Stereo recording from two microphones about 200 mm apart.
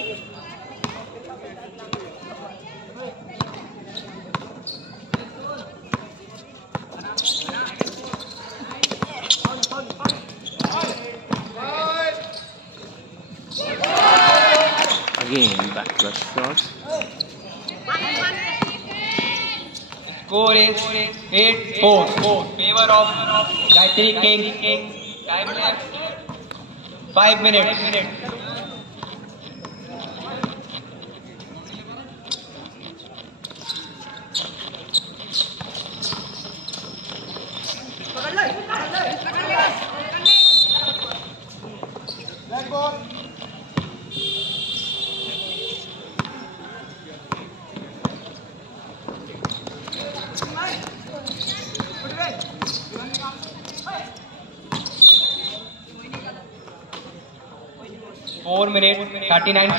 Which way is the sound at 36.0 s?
15° right (ahead or behind).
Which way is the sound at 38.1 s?
10° right (ahead or behind).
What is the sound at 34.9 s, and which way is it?
Basketball bounce, 10° right (ahead or behind).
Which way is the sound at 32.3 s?
5° right (ahead or behind).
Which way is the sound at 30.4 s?
5° right (ahead or behind).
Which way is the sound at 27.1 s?
35° right (ahead or behind).